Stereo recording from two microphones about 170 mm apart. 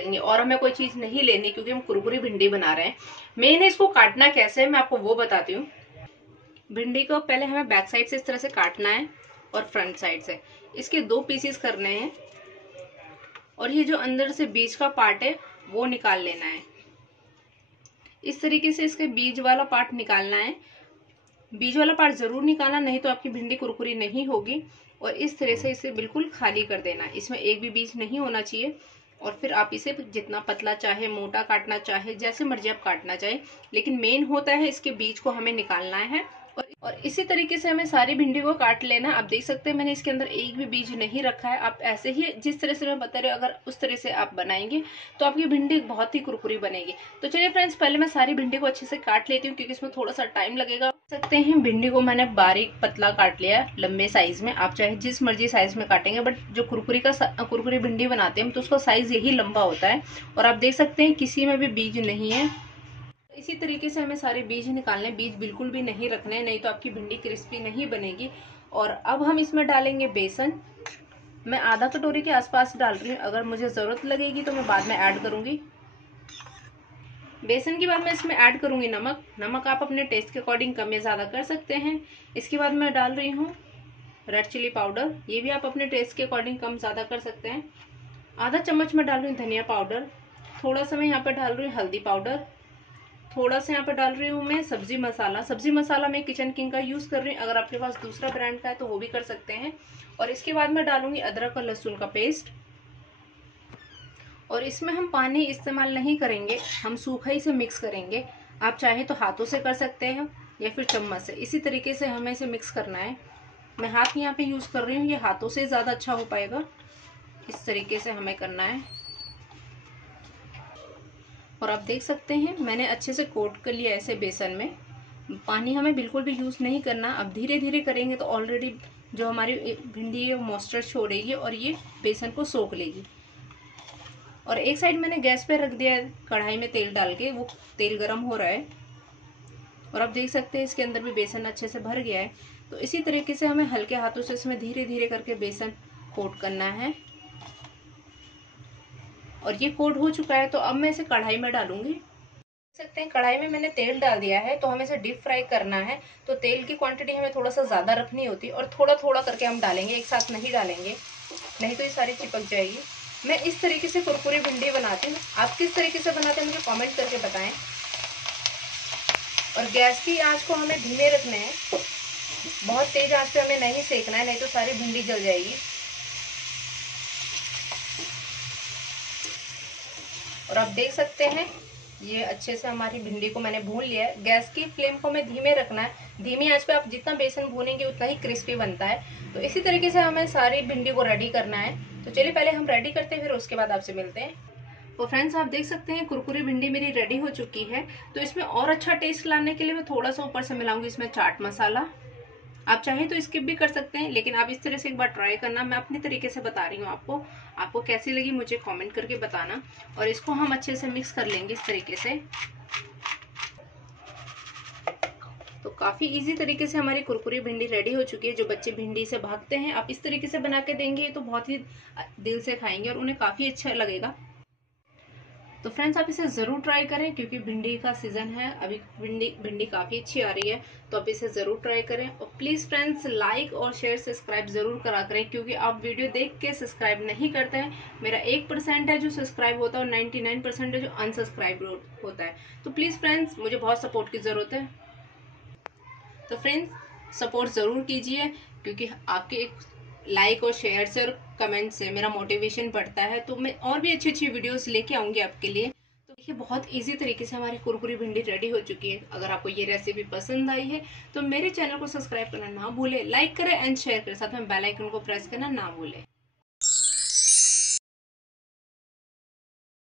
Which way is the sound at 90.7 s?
25° left (ahead or behind).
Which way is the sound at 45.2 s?
20° left (ahead or behind).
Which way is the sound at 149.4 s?
35° left (ahead or behind).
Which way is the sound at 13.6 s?
15° left (ahead or behind).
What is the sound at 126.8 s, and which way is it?
A woman's voice, 35° left (ahead or behind).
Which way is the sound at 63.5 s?
35° left (ahead or behind).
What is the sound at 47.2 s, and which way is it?
A woman's voice, 25° left (ahead or behind).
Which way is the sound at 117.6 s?
35° left (ahead or behind).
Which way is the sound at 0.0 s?
15° left (ahead or behind).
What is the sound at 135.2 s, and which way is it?
Speech, 25° left (ahead or behind).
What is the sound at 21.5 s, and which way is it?
A woman's voice, 20° left (ahead or behind).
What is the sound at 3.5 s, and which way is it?
A woman's voice, 20° left (ahead or behind).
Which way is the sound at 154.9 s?
55° left (ahead or behind).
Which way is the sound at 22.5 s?
20° left (ahead or behind).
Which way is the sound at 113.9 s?
35° left (ahead or behind).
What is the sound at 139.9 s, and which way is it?
A woman's voice, 35° left (ahead or behind).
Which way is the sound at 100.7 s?
20° left (ahead or behind).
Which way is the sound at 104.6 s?
30° left (ahead or behind).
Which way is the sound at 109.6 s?
30° left (ahead or behind).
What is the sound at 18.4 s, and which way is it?
A woman's voice, 25° left (ahead or behind).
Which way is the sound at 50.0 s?
20° left (ahead or behind).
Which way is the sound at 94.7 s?
30° left (ahead or behind).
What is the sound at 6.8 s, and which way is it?
A woman's voice, 15° left (ahead or behind).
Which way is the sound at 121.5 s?
30° left (ahead or behind).